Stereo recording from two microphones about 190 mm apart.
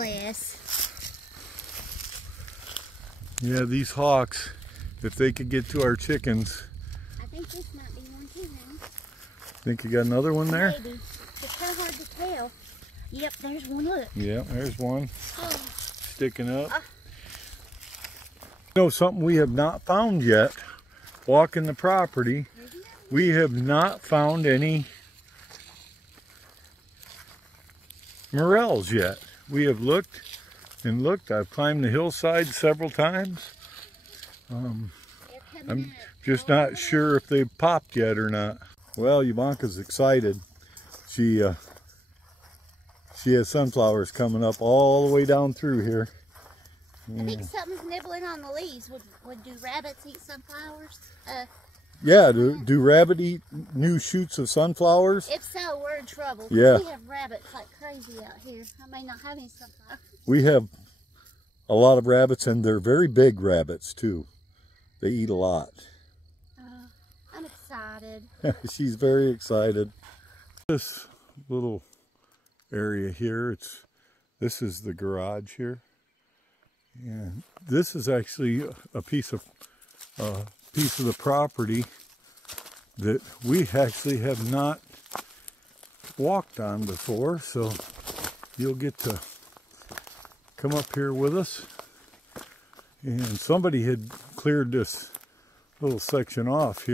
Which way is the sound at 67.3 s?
Centre (ahead or behind).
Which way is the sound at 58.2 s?
15° right (ahead or behind).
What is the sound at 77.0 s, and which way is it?
Speech, 15° left (ahead or behind).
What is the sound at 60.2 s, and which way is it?
Speech, 25° left (ahead or behind).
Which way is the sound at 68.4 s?
30° left (ahead or behind).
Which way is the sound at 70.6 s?
10° left (ahead or behind).